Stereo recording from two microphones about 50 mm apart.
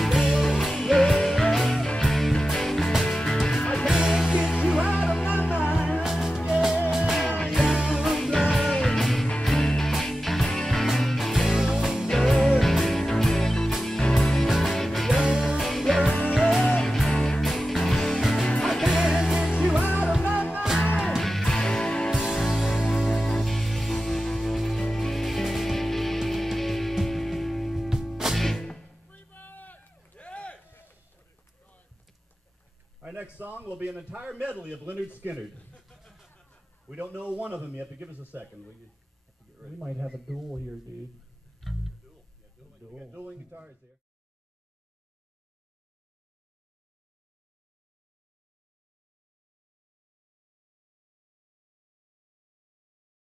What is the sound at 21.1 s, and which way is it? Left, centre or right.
Music, centre.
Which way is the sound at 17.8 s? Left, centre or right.
Centre.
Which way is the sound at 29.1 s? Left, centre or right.
Left.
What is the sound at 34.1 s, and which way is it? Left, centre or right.
A man's voice, right.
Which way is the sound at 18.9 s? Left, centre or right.
Centre.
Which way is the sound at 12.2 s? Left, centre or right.
Centre.